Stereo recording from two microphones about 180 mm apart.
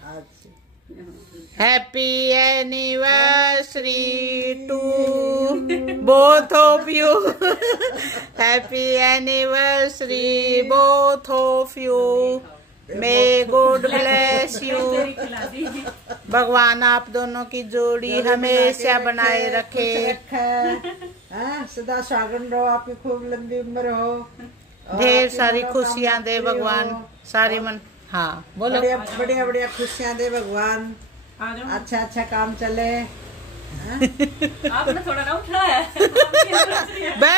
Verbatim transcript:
Happy anniversary to both of you. Happy anniversary both of you. May God bless you. भगवान आप दोनों की जोड़ी हमेशा बनाए रखे। सदा सागन रहो, आपकी खूब लंबी उम्र हो, ढेर सारी खुशियाँ दे भगवान। सारी मन हाँ बोलो, बढ़िया बढ़िया बढ़िया खुशियाँ दे भगवान। अच्छा अच्छा काम चले। आपने थोड़ा ना उठाया।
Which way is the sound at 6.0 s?
15° right (ahead or behind).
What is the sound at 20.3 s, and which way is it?
Speech, 60° right (ahead or behind).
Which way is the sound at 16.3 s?
15° right (ahead or behind).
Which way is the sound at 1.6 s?
20° right (ahead or behind).